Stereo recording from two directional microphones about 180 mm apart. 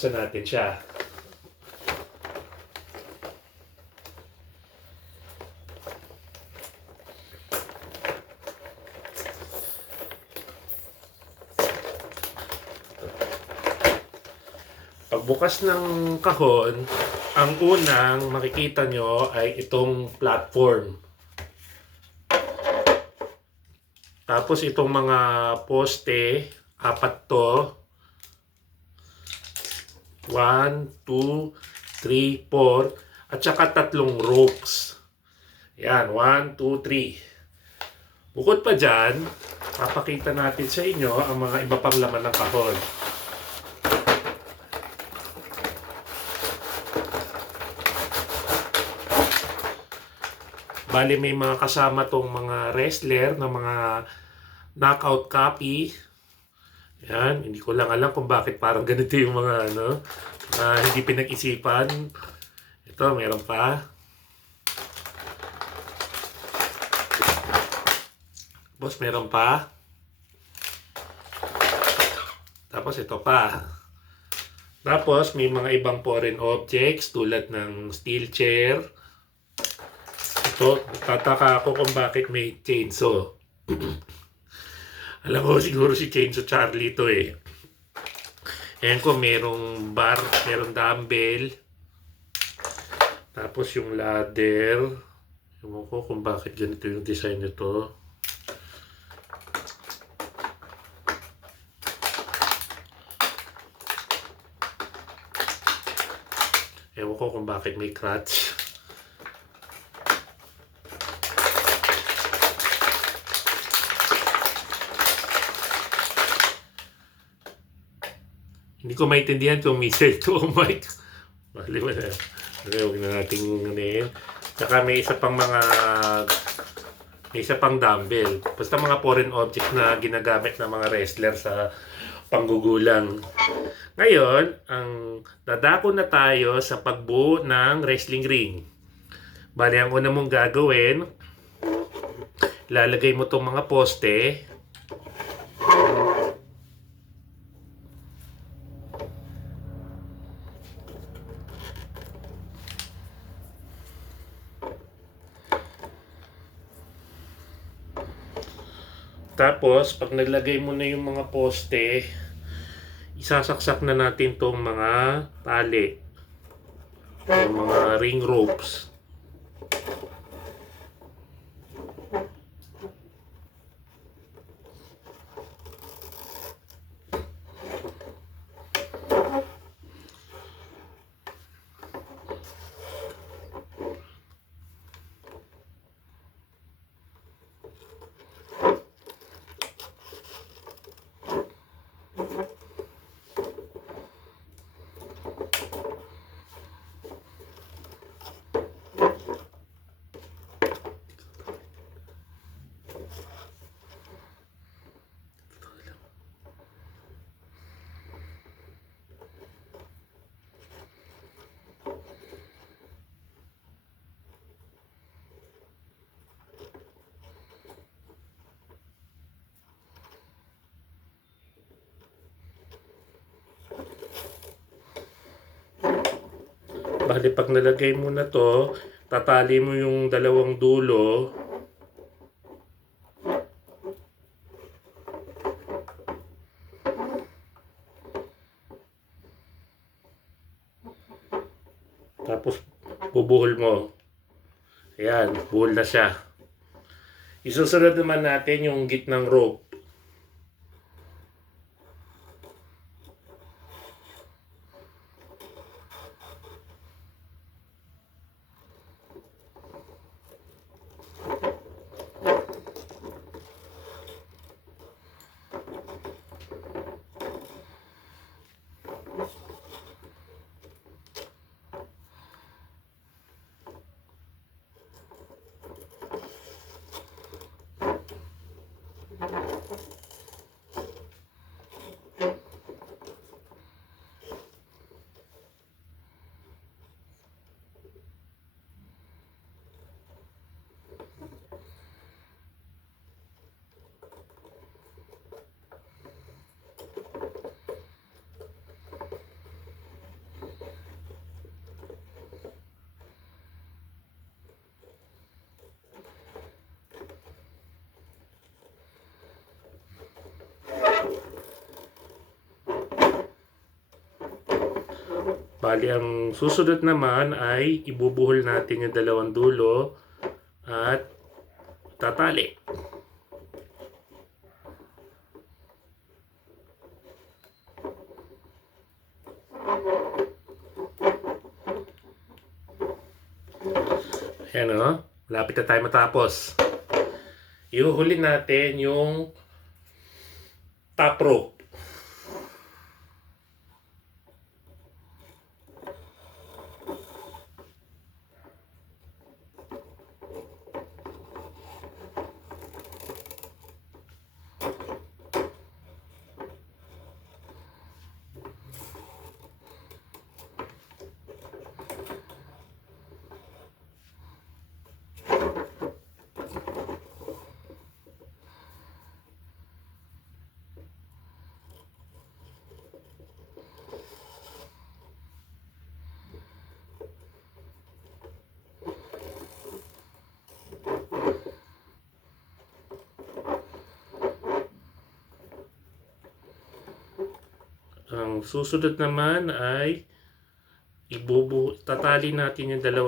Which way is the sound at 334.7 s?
15° right (ahead or behind).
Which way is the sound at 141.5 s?
20° left (ahead or behind).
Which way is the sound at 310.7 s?
15° left (ahead or behind).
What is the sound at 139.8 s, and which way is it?
Speech, 15° right (ahead or behind).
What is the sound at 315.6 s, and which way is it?
Speech, 15° right (ahead or behind).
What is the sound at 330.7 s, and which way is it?
Music, 20° left (ahead or behind).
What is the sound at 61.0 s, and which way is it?
Speech, 15° right (ahead or behind).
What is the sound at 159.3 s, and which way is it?
Speech, 15° right (ahead or behind).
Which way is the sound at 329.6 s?
20° left (ahead or behind).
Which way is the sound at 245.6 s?
15° right (ahead or behind).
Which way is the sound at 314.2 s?
20° left (ahead or behind).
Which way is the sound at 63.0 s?
15° right (ahead or behind).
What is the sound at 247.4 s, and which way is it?
A man's voice, 15° right (ahead or behind).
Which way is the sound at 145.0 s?
25° left (ahead or behind).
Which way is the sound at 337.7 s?
15° right (ahead or behind).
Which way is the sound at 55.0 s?
15° right (ahead or behind).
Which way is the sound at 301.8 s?
25° left (ahead or behind).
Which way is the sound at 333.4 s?
15° left (ahead or behind).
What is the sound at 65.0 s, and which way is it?
Typewriter, 20° left (ahead or behind).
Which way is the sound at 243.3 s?
10° right (ahead or behind).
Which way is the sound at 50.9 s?
10° right (ahead or behind).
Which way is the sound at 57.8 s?
15° right (ahead or behind).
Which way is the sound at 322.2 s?
10° right (ahead or behind).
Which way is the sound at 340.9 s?
10° right (ahead or behind).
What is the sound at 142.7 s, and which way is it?
Speech, 15° right (ahead or behind).